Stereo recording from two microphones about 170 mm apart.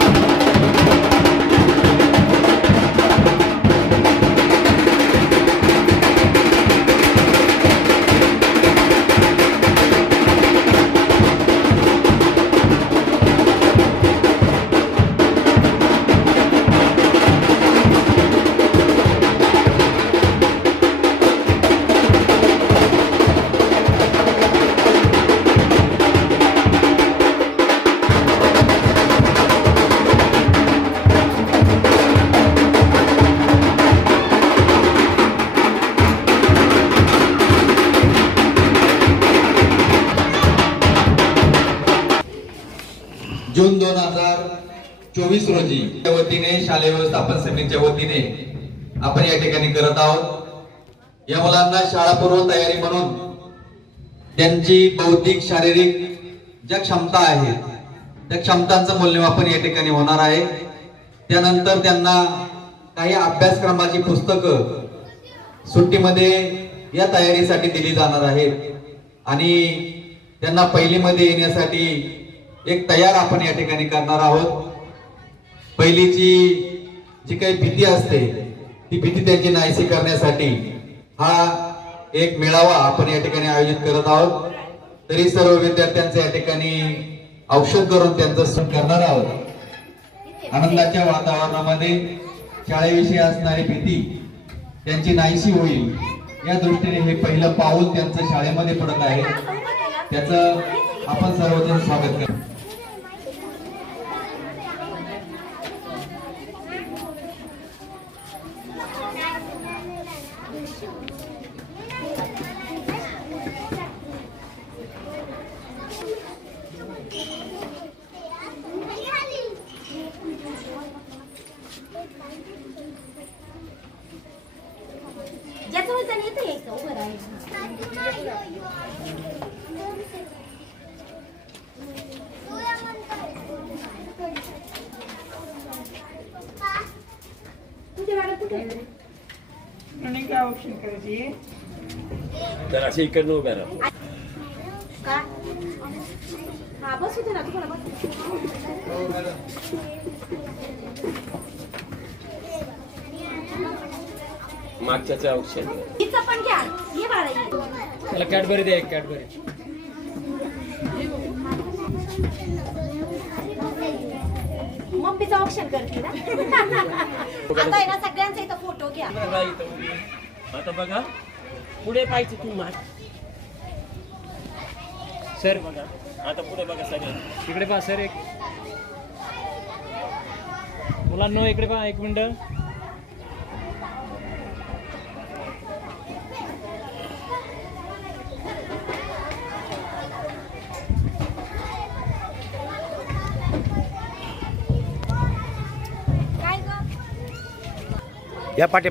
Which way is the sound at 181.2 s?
60° left (ahead or behind).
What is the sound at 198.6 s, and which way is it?
A man's voice, 5° right (ahead or behind).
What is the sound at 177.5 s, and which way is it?
Speech, 65° left (ahead or behind).